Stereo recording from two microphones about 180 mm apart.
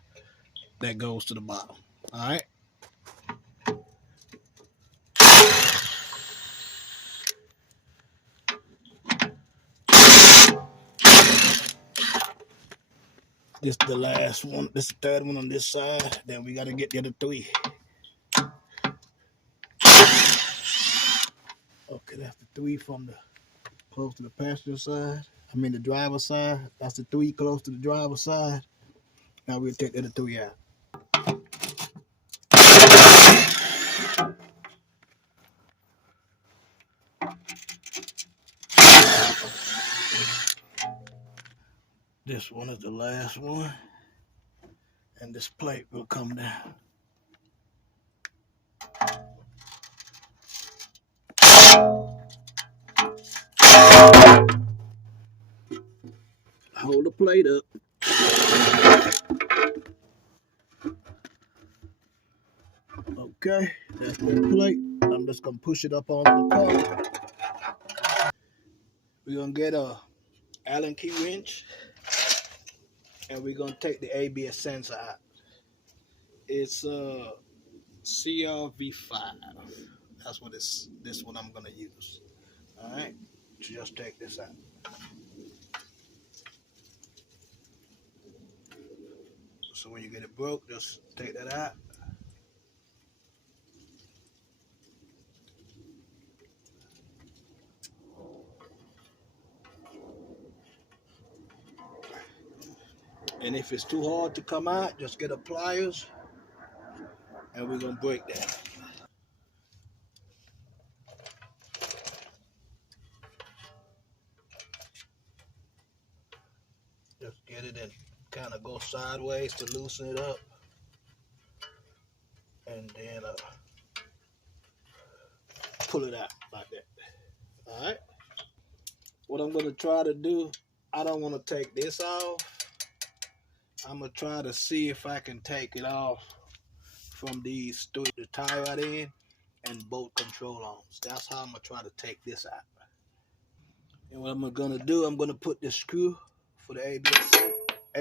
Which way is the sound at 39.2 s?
25° left (ahead or behind).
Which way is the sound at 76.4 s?
40° left (ahead or behind).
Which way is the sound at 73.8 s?
15° left (ahead or behind).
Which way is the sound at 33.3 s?
10° right (ahead or behind).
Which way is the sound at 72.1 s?
45° left (ahead or behind).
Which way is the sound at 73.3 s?
35° left (ahead or behind).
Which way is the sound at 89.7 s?
15° left (ahead or behind).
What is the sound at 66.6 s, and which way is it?
Music, 70° right (ahead or behind).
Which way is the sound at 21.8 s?
50° left (ahead or behind).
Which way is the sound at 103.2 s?
30° left (ahead or behind).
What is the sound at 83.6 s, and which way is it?
Speech, 10° left (ahead or behind).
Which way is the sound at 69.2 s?
25° left (ahead or behind).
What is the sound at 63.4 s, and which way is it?
Speech, 60° left (ahead or behind).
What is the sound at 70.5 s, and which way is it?
Speech, 40° left (ahead or behind).